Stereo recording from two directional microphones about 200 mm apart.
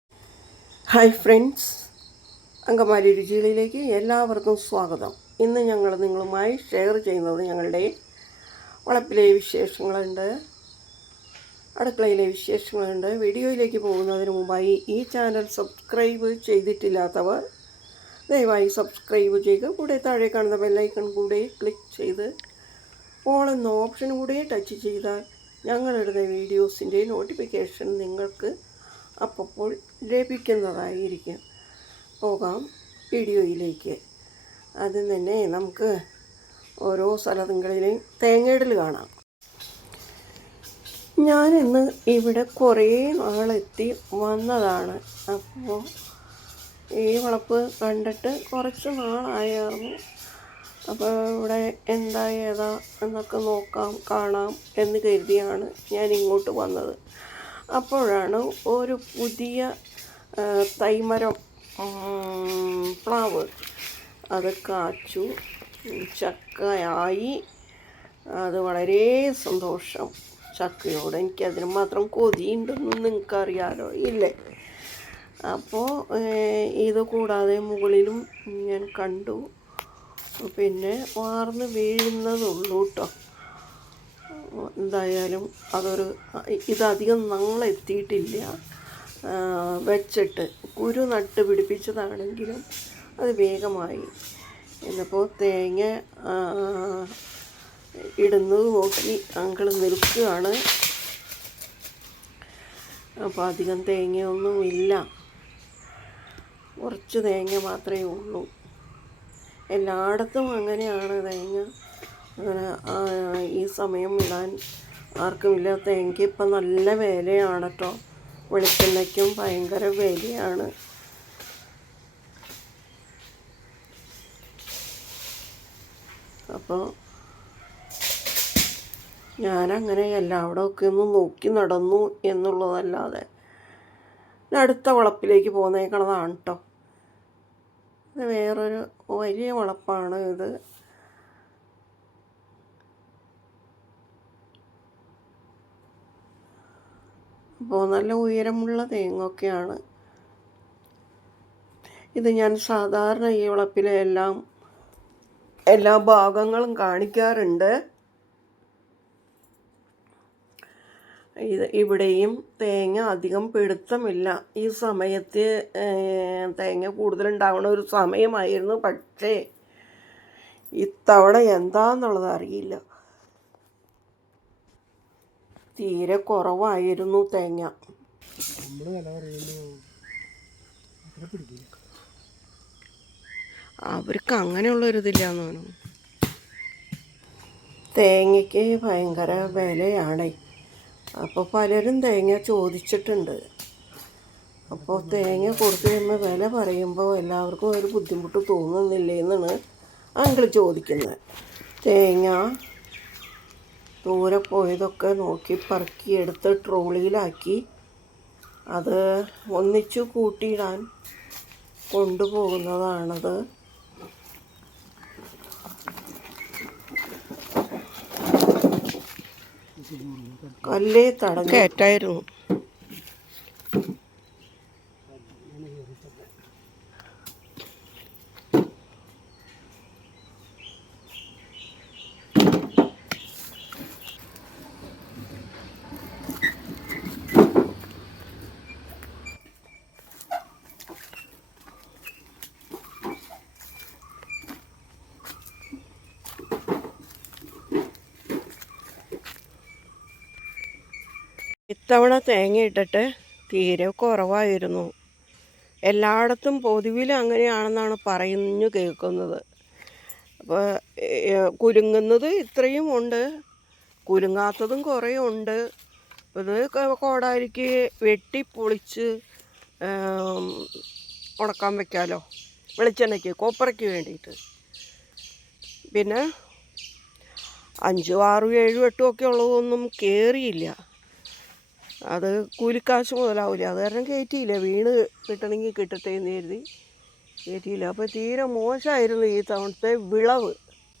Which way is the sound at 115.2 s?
10° right (ahead or behind).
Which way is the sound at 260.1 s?
5° left (ahead or behind).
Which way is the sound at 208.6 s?
15° right (ahead or behind).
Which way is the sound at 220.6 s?
15° right (ahead or behind).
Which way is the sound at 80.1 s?
20° right (ahead or behind).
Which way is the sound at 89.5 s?
5° right (ahead or behind).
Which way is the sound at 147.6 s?
Centre (ahead or behind).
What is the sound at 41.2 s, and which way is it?
Speech, 10° right (ahead or behind).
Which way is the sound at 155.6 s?
20° right (ahead or behind).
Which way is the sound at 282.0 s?
5° left (ahead or behind).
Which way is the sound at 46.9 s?
5° right (ahead or behind).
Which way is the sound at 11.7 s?
20° right (ahead or behind).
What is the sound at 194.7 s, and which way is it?
Speech, 25° right (ahead or behind).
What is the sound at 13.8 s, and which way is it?
Speech, 5° right (ahead or behind).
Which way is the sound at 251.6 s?
5° left (ahead or behind).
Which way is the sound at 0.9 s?
25° right (ahead or behind).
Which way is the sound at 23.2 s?
25° right (ahead or behind).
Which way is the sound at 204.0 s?
15° right (ahead or behind).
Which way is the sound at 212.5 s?
10° right (ahead or behind).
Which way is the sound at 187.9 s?
20° right (ahead or behind).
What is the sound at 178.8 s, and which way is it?
Speech, 45° right (ahead or behind).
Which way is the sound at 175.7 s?
10° right (ahead or behind).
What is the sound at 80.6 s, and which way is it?
Speech, 5° right (ahead or behind).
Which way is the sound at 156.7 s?
15° right (ahead or behind).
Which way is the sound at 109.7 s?
5° right (ahead or behind).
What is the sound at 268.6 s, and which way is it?
Speech, centre (ahead or behind).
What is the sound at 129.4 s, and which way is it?
Speech, 5° right (ahead or behind).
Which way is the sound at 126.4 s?
5° right (ahead or behind).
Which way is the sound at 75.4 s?
5° right (ahead or behind).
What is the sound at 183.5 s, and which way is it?
Speech, 20° left (ahead or behind).